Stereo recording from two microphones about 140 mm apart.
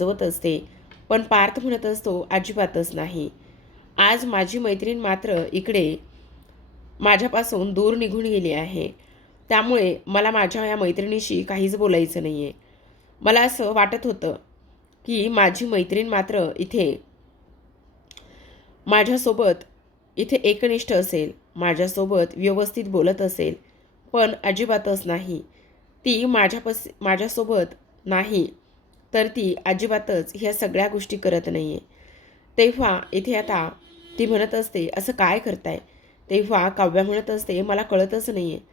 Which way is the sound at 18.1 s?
55° left (ahead or behind).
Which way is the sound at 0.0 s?
50° left (ahead or behind).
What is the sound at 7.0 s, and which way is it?
Speech, 55° left (ahead or behind).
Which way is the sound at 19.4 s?
55° left (ahead or behind).